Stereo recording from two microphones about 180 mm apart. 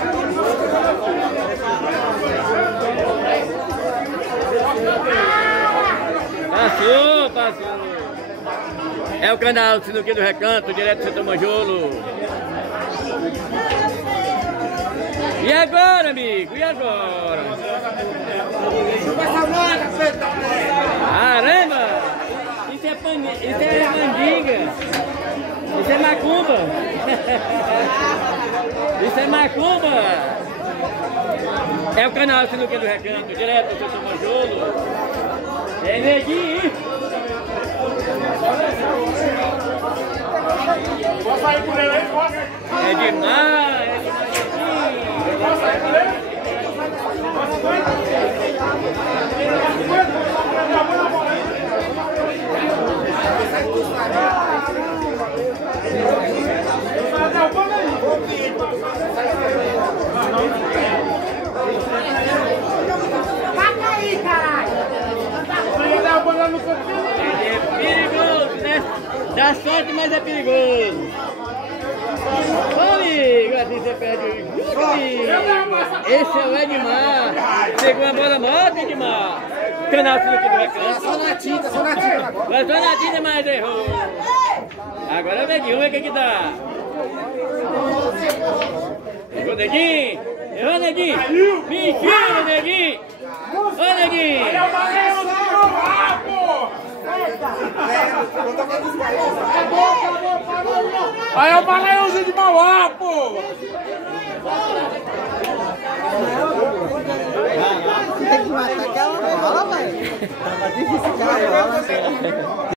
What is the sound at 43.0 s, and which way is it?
Speech, 75° right (ahead or behind).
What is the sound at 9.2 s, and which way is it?
A man's voice, 90° right.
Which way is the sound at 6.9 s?
85° right.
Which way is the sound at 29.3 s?
85° right.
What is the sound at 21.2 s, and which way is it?
Speech, 65° right (ahead or behind).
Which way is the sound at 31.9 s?
80° right.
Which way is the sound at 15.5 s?
70° right (ahead or behind).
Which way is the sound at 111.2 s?
20° left (ahead or behind).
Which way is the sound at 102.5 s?
30° left (ahead or behind).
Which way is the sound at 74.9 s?
60° left (ahead or behind).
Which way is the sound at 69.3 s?
45° left (ahead or behind).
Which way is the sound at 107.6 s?
30° left (ahead or behind).